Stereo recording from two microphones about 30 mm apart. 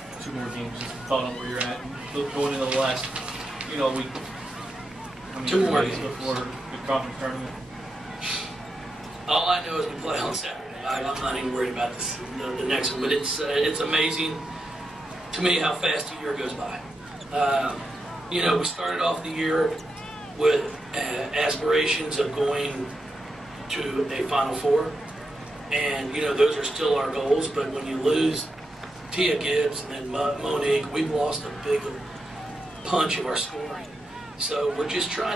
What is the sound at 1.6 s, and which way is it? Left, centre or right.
Speech, right.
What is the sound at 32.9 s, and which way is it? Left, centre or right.
Speech, centre.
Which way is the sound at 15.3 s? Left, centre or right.
Centre.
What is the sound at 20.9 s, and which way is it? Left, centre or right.
Speech, centre.